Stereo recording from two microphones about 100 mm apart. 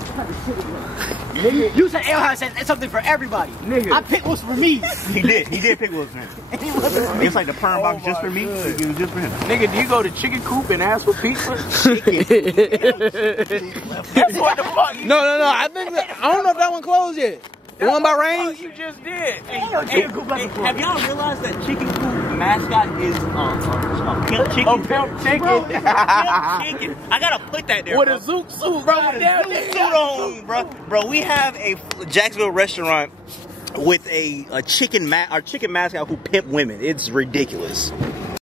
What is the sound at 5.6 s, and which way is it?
Speech, 30° left (ahead or behind).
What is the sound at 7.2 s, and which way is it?
Speech, 40° left (ahead or behind).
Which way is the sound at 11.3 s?
10° left (ahead or behind).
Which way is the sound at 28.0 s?
60° right (ahead or behind).